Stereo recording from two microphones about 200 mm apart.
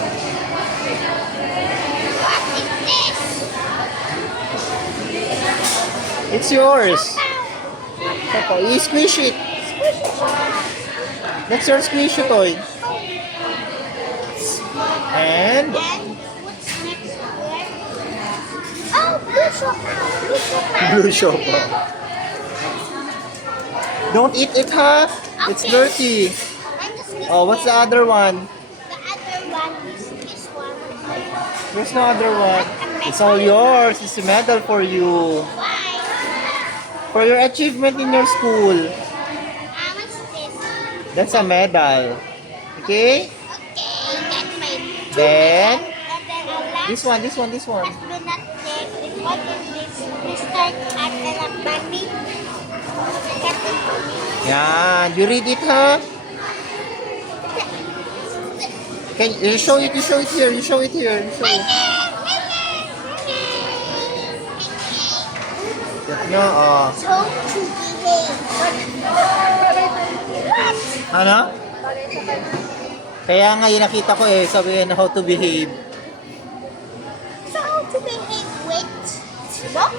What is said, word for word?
It's yours. You squish it. That's your squishy toy. And blue shopper. Don't eat it, huh? It's dirty. Oh, what's the other one? The other one is this one. There's no other one. It's all yours. It's a medal for you. For your achievement in your school. That's a medal. Okay? Okay, that's my Then, this one, this one, this one. What is this? Mister Bunny? Yeah, you read it, huh? Can you show it? You show it here. You show it here. You show it. No, oh. Ano? Kaya nga yung nakita ko eh, sabihin how to behave. So how to behave with?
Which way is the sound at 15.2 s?
20° left (ahead or behind).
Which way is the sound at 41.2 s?
20° left (ahead or behind).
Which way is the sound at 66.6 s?
20° left (ahead or behind).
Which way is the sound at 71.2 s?
25° left (ahead or behind).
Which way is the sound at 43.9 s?
5° left (ahead or behind).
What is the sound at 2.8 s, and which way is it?
Music, 5° left (ahead or behind).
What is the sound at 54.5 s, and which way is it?
Speech, 20° left (ahead or behind).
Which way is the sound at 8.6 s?
20° left (ahead or behind).